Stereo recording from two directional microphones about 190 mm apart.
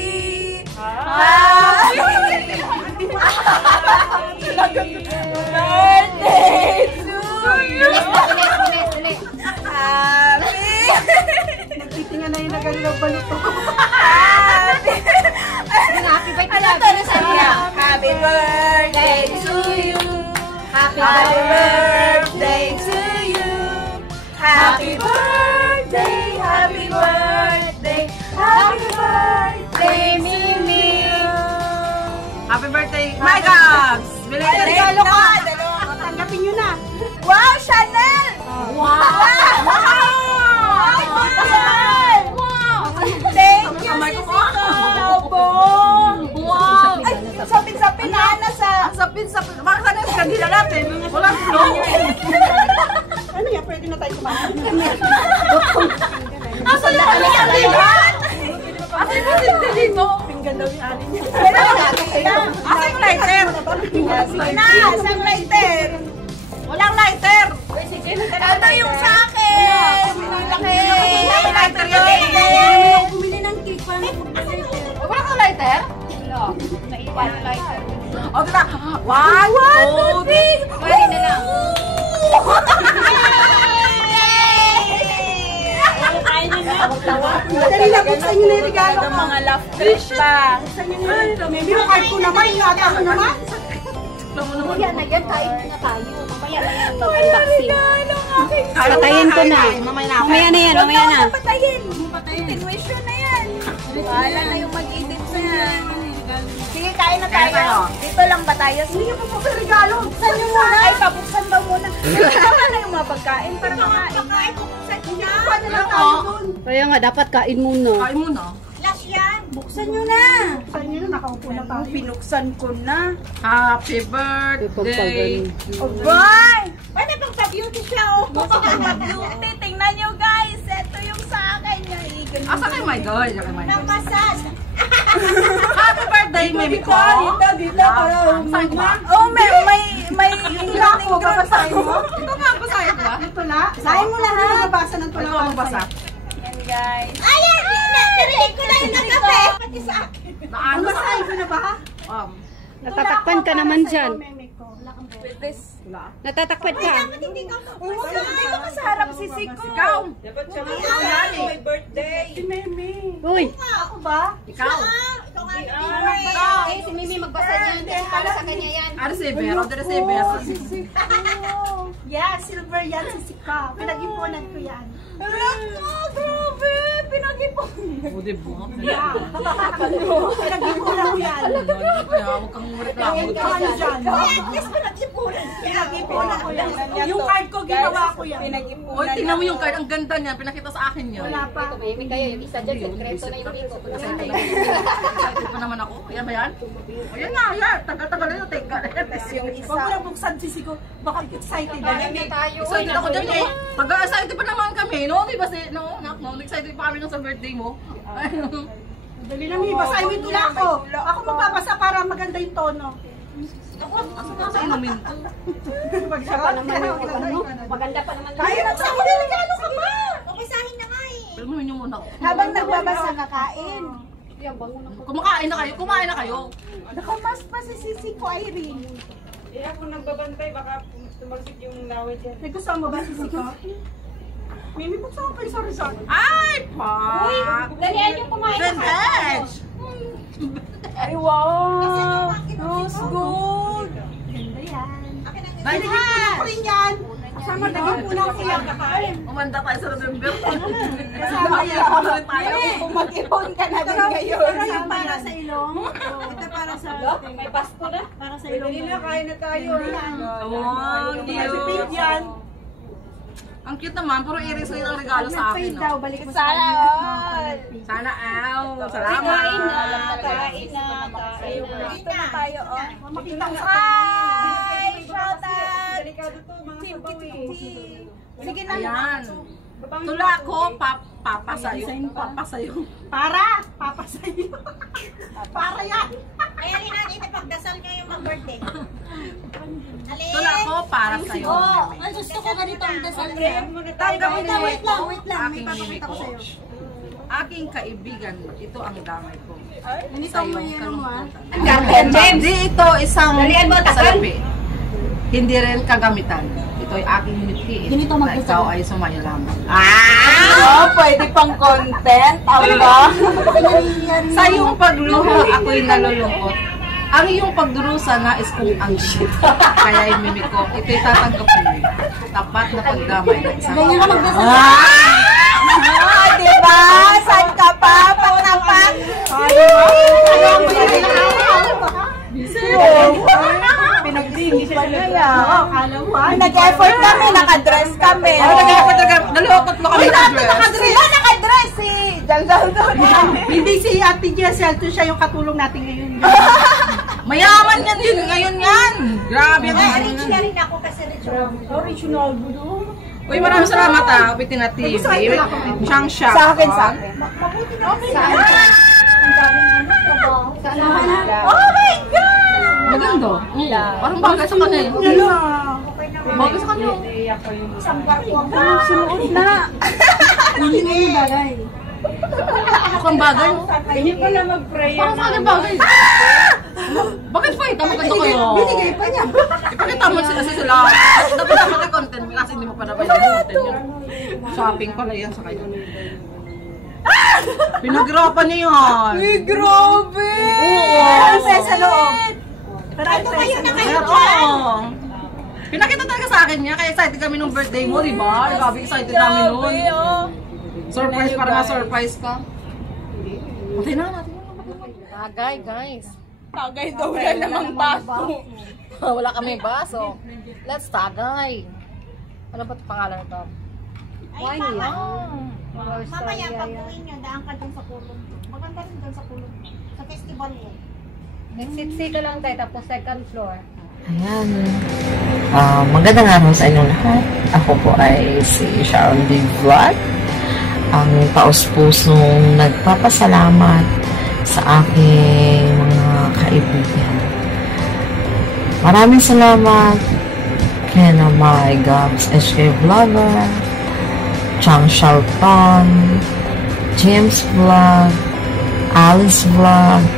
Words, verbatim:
Happy birthday to you! Happy! Nagtitingan na yung nagalilaw balik ko. Happy! Happy birthday! Ano to na sabi? Happy birthday to you! Happy birthday to you! Happy birthday! Happy birthday! Happy birthday, Mimi! Happy birthday, my gods! Belated regalo ka! Tanggapin nyo na! Wow, Chanel! Wow! Wow! Wow! Wow! Thank you, Sisiko! Wow! Ay, sapin-sapin na na sa... Sapin-sapin. Bakit sana yung kanila natin? Wala flow. Ano yan? Pwede na tayo kumain. Asa na kami ang liban? Asa yung kasi dito? Pinggan daw yung alin niya. Asa yung lighter? Sige na, asang lighter? Walang lighter. Ito yung sa akin. Laki. May lighter yun. Bumili ng cake pa. Wala kang lighter? Wala. Naiwan yung lighter. O, diba? One, two, three. Pwede na lang. Madali lang, buksan nyo na yung regalo ko. Mga love fish pa. Buksan nyo na yung regalo. Yung card ko naman, yung ata ko naman. Mamaya na yan, kain na tayo. Mamaya na yan, mag-unboxing. Patayin ko na. Mamaya na yan, mamaya na. Patayin. Continuation na yan. Wala na yung mag-edit sa yan. Sige, kain na tayo. Dito lang ba tayo? Hindi nyo po sa regalo. Buksan nyo muna. Ay, pabuksan ba muna? Tama na yung mga pagkain para makain. Pagkain, buksan nyo na. Buksan na lang tayo dun. Kaya nga, dapat kain muna. Kain muna. Last yan. Buksan nyo na. Buksan nyo na, nakaupo na tayo. Pinuksan ko na. Happy birthday. Bye! Pwede pang pa-beauty siya, oh. Pa-beauty. Tingnan nyo, guys. Ito yung sa akin. Asa kayo, my God? Namasas. Happy birthday, Mimi ko. Dito, dito. Oh, may, may, may ilating ko. Babasahin mo? Ito nga, basahin ko ba? Ito na? Sahin mo lahat. Ito mabasa ng tulang. Ito mabasa. Yan, guys. Ayan! Narinig ko lang yung nagkape. Pati sa akin. Ang basahin ko na ba? Natatakpan ka naman dyan. Natatakpan ka. Hindi ka pa sa harap si Siko. Ikaw. Dapat siya nga may birthday. Si Mimi. Uy. Ako ba? Ikaw. Ikaw nga. Eh, si Mimi magbasa niyan. Para sa kanya yan. Ano si Ibero? Ano si Ibero? Yeah, silver yan si Siko. Pinag-ipunan ko yan. Oh, grabe! Pinag-ipunan. O, diba? Yeah. Pinag-ipunan ko yan. Huwag kang reklamo. Yes, pinag-ipunan. Pinag-ipunan ko yan. Yung card ko, ginawa ko yan. Pinag-ipunan. O, tingnan mo yung card. Ang ganda niya. Pinakita sa akin yan. Wala pa. Maybe kayo. Yung isa dyan. Sekreto na yung iko. Excited pa naman ako. Yan ba yan? Ayan na. Ayan. Tagal-tagal na yung teka. Yung isa. Huwag mo na buksan si Siko. Baka excited na tayo. Excited ako dyan eh. Pag-excited pa naman kami. No, di ba si, no, no, excited pa kami nung sa birthday mo. Dali lang, ibasahin mo yung tula ko. Ako magbabasa para maganda yung tono. Ako, ako na sa inumin ko. Magsaka naman yung ano. Maganda pa naman. Kaya nagsahin na regalo ka pa. Pakisahin na nga eh. Pero mo yun muna ako. Habang nagbabasa, kakain. Kumakain na kayo, kumain na kayo. Nakamas pa si Sisi ko, Irene. Eh, ako nagbabantay, baka tumagsik yung laway dyan. May kasama ba si Sika? Mimi, ba't sama pa yung sorry-sorry? Ay, pa! Uy, dalihan yung kumain na ka. Ay, wow! Rose gold! Ganda yan. Nalagyan ko na ko rin yan. Kasama, naging po lang siya. Umanda tayo sa November. Kasama yan. Kung mag-ipon ka na din ngayon. Ito yung para sa ilong. Ito para sa... May pasto na. Para sa ilong. Pwede na, kain na tayo. Oh, cute yan. Ang cute naman, puro iris ko yung regalo sa akin. No? Sana all! Sana all! Salamat! Kain na! Kain na! Kain na! Ito na tayo, oh. Makita ko sa hi! Shout out! Team Kitty! Sige na. Ayan. Tula ko, papa sa'yo. Papa sa'yo. Para! Papa sa'yo. Para yan! Kaya rin natin ito pagdasal ngayong mag-birthday. Tula ko, para sa'yo. Oo, gusto ko ganito ang dasal niya. Wait lang, wait lang, wait lang. May papakita ko sa'yo. Aking kaibigan, ito ang damay ko. Ganito mo yan mo ah. Hindi ito isang salapi. Hindi rin kagamitan. Ito ay aking mithiin na ikaw ay sumayo lamang. Ah! Pwede pang content. Aba? Sa iyong pagluho, ako'y nalulungkot. Ang iyong pagdurusa nais kong ang shit. Kaya imimik ko, ito'y tatanggap mo. Tapat na pagdamay ng isang. Ganyan ka magdasal. Ah! Diba? Saan ka pa? Pagnapak? Ayaw mo yung pinag-dream siya siya. Nag-effort kami, naka-dress kami. Nag-effort kami. Dalawakot mo kami naka-dress. Sila naka-dress eh. Dal-dal doon. Hindi si Ate Giselle, siya yung katulong natin ngayon. Mayaman yan yun ngayon yan. Grabe yan. Rich na rin ako kasi rich. Oh, rich na ako. Uy, maraming salamat ah. Upitin na T V. Siyang siya. Sa akin, sa akin. Mabuti na ako. Sa akin. Ang daming ano. Sa akin. Oh my God! Maganda. Parang bagay sa kanil. Bagay sa kanil. Isang barwang na. Sinuot na. Hindi na yung bagay. Mukhang bagay. Hindi pa na mag-prayer. Parang sa akin bagay. Bakit fight? Maganda kayo. Binigay pa niya. Ipakita mo sila sila. Dapat dapat na content kasi hindi mo pa naman yung content yun. Shopping pala yan sa kanya. Pinagrapan niya yan. Uy, grabe! Oo. Sa loob. Ito kayo na kayo dyan. Pinakita talaga sa akin niya. Kaya excited kami nung birthday mo, di ba? Grabe excited namin nun. Surprise para ma-surprise ka. Patay na natin. Tagay, guys. Tagay daw wala namang baso. Wala kami baso. Let's tagay. Ano ba ito pangalan ito? Ay, mamaya pag-uwi nyo, daan ka dun sa kulong. Maganda rin dun sa kulong. Sa festival mo. Next ka lang tayo, tapos second floor. Ayan. Uh, magandang araw sa inyong lahat. Ako po ay si Sharon D. Vlog. Ang paus-pusong nagpapasalamat sa aking mga kaibigan. Maraming salamat kay na my Gabs S K Vlogger, Chang Shalton, James Vlog, Alice Vlog,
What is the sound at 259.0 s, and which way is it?
A woman's voice, 45° left (ahead or behind).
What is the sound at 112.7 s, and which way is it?
Speech, 10° right (ahead or behind).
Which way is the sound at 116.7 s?
45° right (ahead or behind).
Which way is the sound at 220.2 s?
50° left (ahead or behind).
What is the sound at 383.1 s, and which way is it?
Music, 20° right (ahead or behind).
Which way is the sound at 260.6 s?
Centre (ahead or behind).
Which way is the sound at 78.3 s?
Centre (ahead or behind).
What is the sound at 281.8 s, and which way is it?
A woman's voice, 20° left (ahead or behind).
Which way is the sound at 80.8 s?
5° left (ahead or behind).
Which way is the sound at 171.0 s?
50° left (ahead or behind).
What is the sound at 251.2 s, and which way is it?
Speech, 10° right (ahead or behind).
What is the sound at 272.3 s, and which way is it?
A woman's voice, 15° right (ahead or behind).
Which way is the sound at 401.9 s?
Centre (ahead or behind).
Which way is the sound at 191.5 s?
20° right (ahead or behind).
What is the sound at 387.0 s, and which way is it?
A woman's voice, 10° right (ahead or behind).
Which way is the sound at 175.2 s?
15° right (ahead or behind).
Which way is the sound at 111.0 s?
10° right (ahead or behind).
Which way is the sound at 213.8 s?
50° left (ahead or behind).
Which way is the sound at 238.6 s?
Centre (ahead or behind).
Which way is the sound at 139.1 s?
10° right (ahead or behind).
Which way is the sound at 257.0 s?
30° left (ahead or behind).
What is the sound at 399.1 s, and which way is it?
Music, 20° right (ahead or behind).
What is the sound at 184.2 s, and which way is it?
Speech, 50° left (ahead or behind).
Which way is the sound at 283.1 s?
10° right (ahead or behind).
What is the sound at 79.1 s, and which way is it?
A woman's voice, centre (ahead or behind).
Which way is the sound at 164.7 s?
50° left (ahead or behind).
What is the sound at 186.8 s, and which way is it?
A woman's voice, 15° right (ahead or behind).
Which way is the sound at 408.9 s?
25° left (ahead or behind).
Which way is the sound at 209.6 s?
10° right (ahead or behind).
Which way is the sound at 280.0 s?
Centre (ahead or behind).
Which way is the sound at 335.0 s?
15° right (ahead or behind).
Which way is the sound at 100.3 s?
45° right (ahead or behind).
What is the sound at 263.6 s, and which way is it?
A woman's voice, centre (ahead or behind).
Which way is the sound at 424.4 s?
Centre (ahead or behind).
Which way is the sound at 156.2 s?
40° right (ahead or behind).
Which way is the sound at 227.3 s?
15° right (ahead or behind).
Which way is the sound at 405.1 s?
20° left (ahead or behind).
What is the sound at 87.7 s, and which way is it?
A woman's voice, 15° right (ahead or behind).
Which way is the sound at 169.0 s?
Centre (ahead or behind).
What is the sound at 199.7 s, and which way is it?
A woman's voice, 15° right (ahead or behind).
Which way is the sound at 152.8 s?
45° right (ahead or behind).